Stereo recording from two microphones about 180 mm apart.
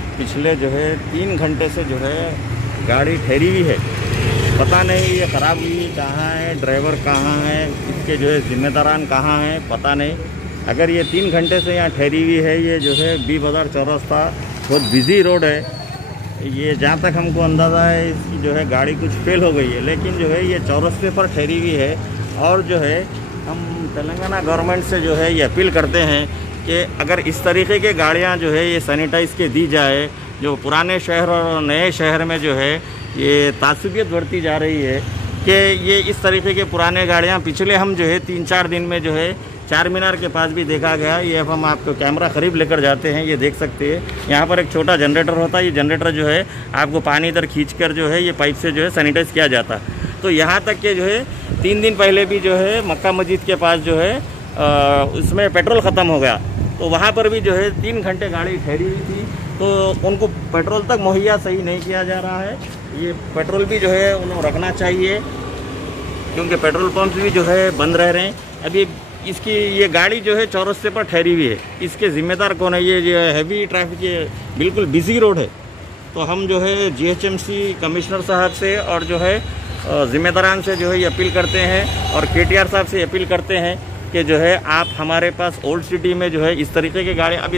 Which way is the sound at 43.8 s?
10° left (ahead or behind).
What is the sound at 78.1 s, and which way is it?
Speech, 15° right (ahead or behind).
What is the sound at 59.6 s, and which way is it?
Speech, 35° left (ahead or behind).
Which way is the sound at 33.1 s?
10° left (ahead or behind).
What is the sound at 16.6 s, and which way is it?
Speech, 50° left (ahead or behind).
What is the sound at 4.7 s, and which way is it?
Speech, 50° left (ahead or behind).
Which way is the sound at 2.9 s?
55° left (ahead or behind).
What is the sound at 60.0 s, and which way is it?
Speech, 20° left (ahead or behind).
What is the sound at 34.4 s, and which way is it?
Speech, 5° right (ahead or behind).